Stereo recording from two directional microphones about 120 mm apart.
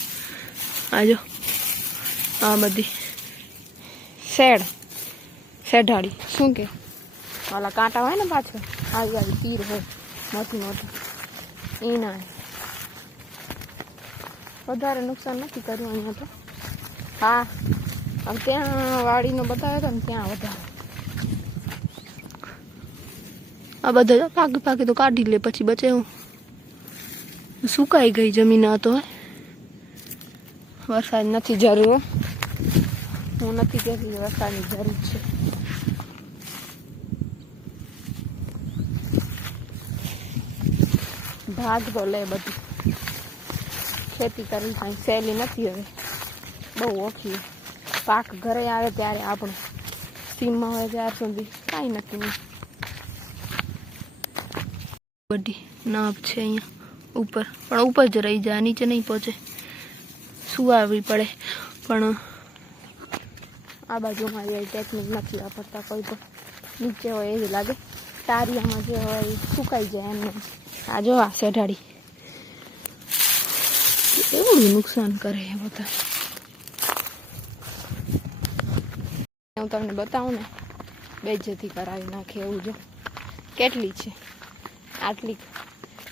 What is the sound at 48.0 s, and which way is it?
Speech, 10° left (ahead or behind).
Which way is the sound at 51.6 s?
5° left (ahead or behind).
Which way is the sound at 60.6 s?
15° right (ahead or behind).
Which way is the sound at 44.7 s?
25° left (ahead or behind).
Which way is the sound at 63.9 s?
15° left (ahead or behind).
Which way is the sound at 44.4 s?
15° left (ahead or behind).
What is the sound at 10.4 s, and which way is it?
Speech, 30° left (ahead or behind).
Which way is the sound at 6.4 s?
65° left (ahead or behind).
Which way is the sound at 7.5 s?
15° left (ahead or behind).